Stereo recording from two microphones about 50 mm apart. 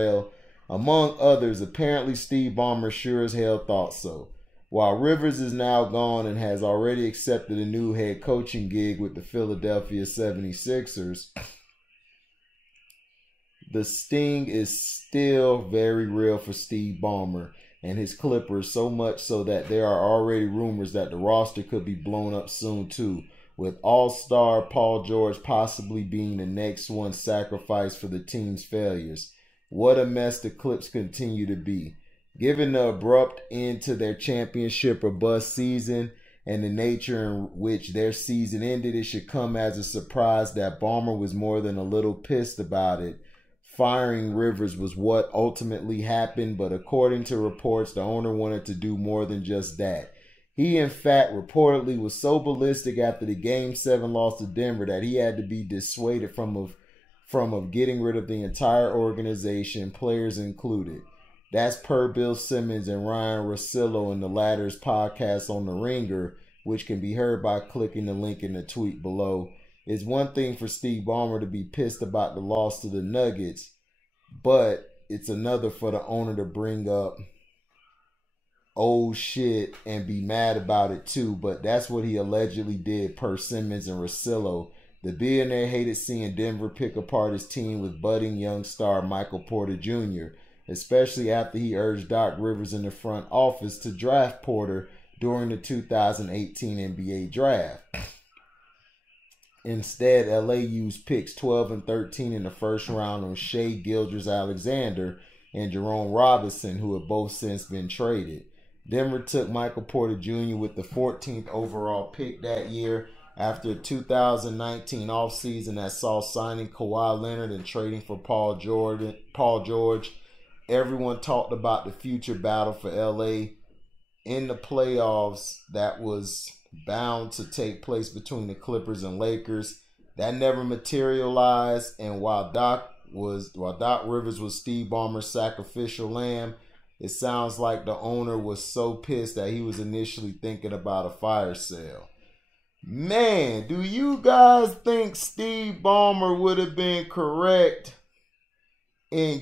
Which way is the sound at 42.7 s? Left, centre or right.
Left.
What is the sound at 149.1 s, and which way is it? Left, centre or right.
Speech, centre.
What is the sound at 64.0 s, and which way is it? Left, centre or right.
Speech, left.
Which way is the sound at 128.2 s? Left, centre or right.
Centre.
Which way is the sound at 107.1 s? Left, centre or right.
Left.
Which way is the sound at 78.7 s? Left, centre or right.
Left.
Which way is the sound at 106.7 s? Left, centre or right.
Left.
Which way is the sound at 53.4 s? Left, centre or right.
Left.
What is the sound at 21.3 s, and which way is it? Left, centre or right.
Speech, left.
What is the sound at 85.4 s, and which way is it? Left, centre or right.
Speech, left.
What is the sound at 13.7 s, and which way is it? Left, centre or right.
Speech, left.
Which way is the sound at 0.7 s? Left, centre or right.
Left.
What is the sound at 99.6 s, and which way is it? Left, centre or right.
Speech, left.